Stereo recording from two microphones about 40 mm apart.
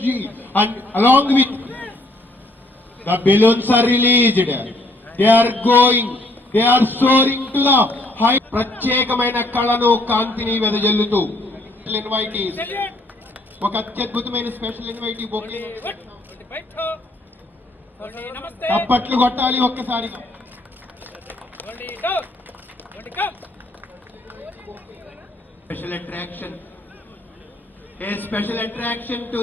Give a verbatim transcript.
and along with the balloons are released. They are going, they are soaring to the high. ప్రత్యేకమైన కళను కాంతిని వెదజల్లుతూ invitees ఒక అత్యద్భుతమైన special invitee bouquet అప్పట్లు కొట్టాలి ఒక్కసారిగా. Special attraction, a special attraction to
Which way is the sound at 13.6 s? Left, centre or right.
Right.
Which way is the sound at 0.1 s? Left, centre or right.
Right.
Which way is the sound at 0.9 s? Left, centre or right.
Left.